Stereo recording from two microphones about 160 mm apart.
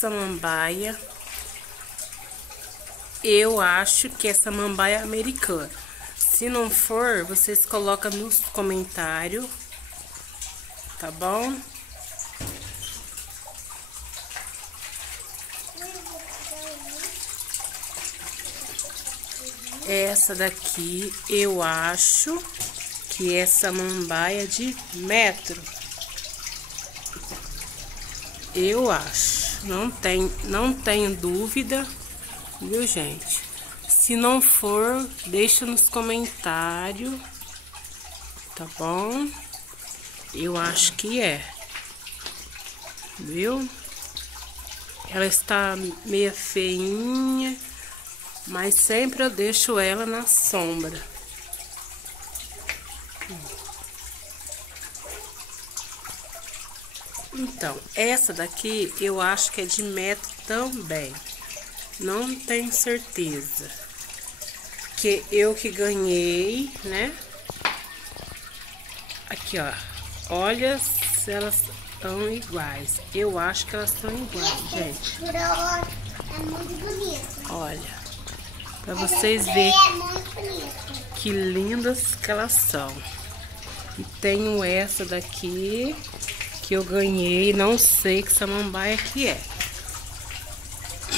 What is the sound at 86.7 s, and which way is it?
Speech, 25° right (ahead or behind).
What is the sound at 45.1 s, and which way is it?
Speech, 10° right (ahead or behind).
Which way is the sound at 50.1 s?
25° right (ahead or behind).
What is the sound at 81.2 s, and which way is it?
Speech, 10° right (ahead or behind).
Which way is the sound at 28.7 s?
5° left (ahead or behind).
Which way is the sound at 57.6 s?
5° right (ahead or behind).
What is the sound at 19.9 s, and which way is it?
Speech, 20° right (ahead or behind).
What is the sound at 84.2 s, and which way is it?
Speech, 20° right (ahead or behind).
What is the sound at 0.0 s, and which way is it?
Speech, 10° right (ahead or behind).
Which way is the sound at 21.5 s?
5° right (ahead or behind).